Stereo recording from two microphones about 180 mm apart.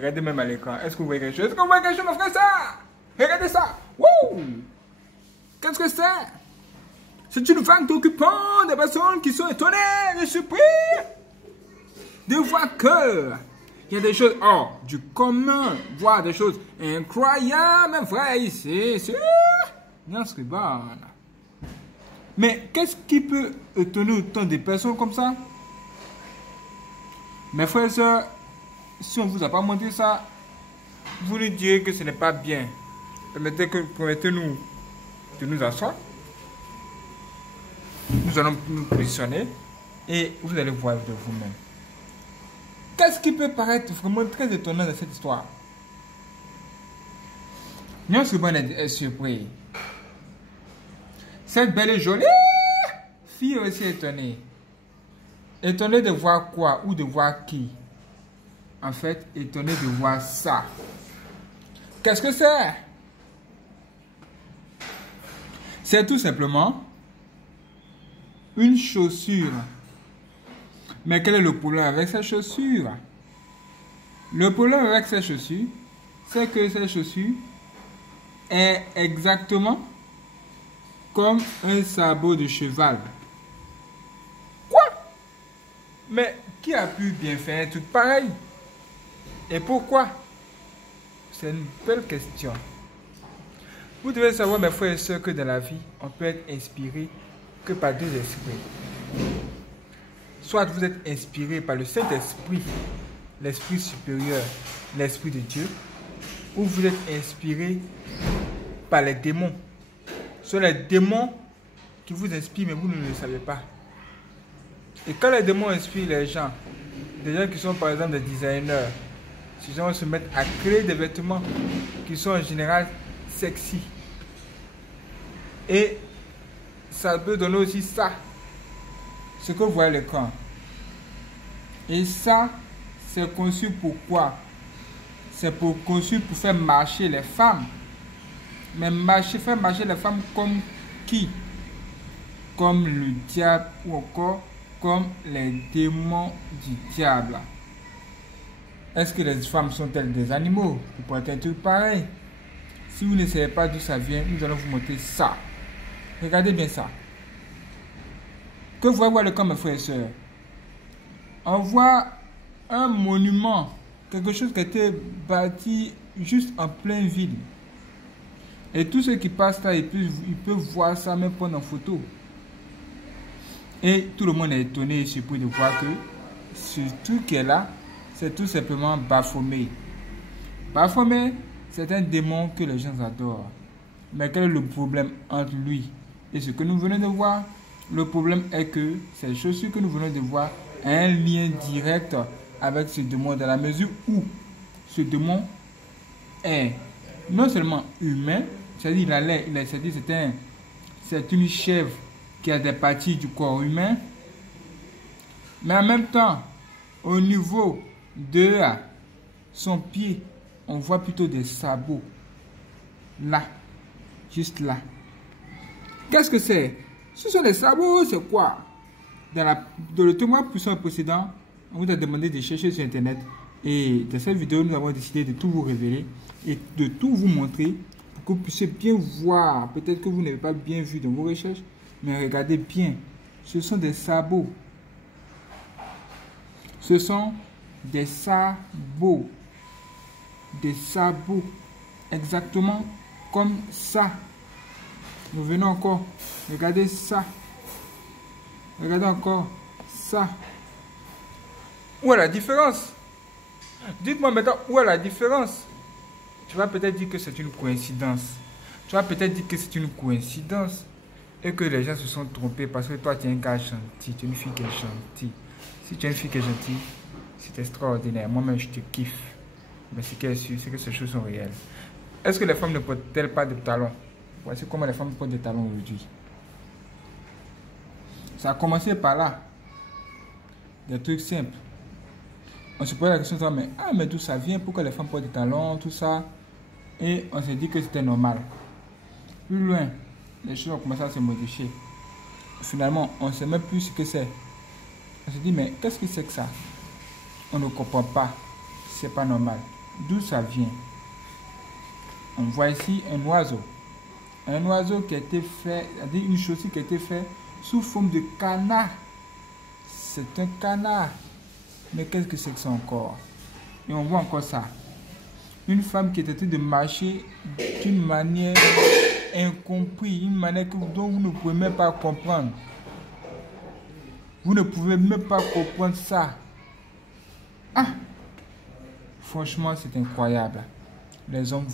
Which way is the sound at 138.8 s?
30° right (ahead or behind).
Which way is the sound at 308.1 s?
25° right (ahead or behind).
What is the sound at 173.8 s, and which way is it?
A man's voice, 30° right (ahead or behind).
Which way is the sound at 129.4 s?
35° right (ahead or behind).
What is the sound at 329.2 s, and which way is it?
Speech, 20° right (ahead or behind).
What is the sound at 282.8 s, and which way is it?
Speech, 30° right (ahead or behind).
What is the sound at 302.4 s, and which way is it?
Speech, 25° right (ahead or behind).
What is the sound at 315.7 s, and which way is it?
Speech, 20° right (ahead or behind).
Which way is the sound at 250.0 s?
40° right (ahead or behind).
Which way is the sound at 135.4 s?
25° right (ahead or behind).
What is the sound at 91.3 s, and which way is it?
Speech, 10° right (ahead or behind).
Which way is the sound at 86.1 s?
Centre (ahead or behind).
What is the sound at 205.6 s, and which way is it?
A man's voice, 30° right (ahead or behind).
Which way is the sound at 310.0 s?
30° right (ahead or behind).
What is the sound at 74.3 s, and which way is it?
Speech, 30° right (ahead or behind).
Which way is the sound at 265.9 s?
10° left (ahead or behind).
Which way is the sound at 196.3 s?
35° right (ahead or behind).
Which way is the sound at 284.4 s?
30° right (ahead or behind).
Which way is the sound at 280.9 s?
30° right (ahead or behind).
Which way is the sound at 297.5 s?
30° right (ahead or behind).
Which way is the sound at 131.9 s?
35° right (ahead or behind).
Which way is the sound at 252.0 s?
Centre (ahead or behind).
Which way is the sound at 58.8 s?
20° right (ahead or behind).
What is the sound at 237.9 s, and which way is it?
Speech, 40° right (ahead or behind).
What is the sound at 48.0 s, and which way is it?
Speech, 20° right (ahead or behind).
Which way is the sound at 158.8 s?
30° right (ahead or behind).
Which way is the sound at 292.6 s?
35° right (ahead or behind).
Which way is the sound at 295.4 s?
30° right (ahead or behind).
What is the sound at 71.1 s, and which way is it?
Speech, 30° right (ahead or behind).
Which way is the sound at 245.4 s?
35° right (ahead or behind).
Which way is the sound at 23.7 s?
20° right (ahead or behind).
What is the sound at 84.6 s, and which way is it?
Dog, centre (ahead or behind).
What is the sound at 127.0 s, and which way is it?
A man's voice, 5° right (ahead or behind).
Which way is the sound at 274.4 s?
20° right (ahead or behind).